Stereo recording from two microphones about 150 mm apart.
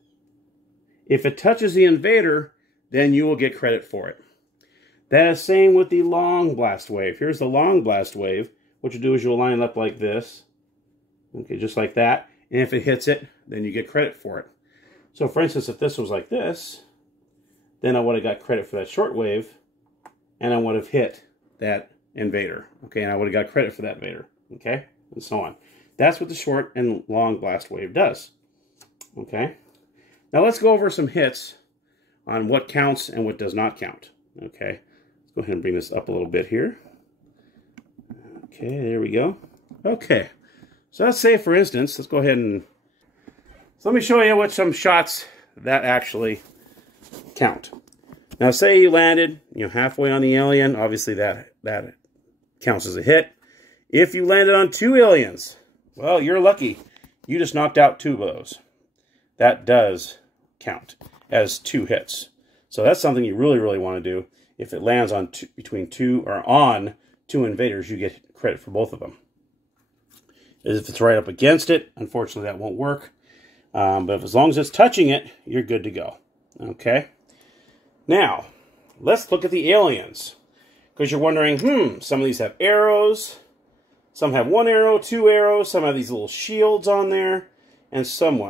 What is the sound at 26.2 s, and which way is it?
Speech, 90° left.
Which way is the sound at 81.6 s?
Centre (ahead or behind).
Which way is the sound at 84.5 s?
20° left (ahead or behind).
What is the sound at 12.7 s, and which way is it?
Speech, 90° left.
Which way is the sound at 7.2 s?
85° left.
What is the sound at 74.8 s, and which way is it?
Speech, 45° right (ahead or behind).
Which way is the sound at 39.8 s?
90° left.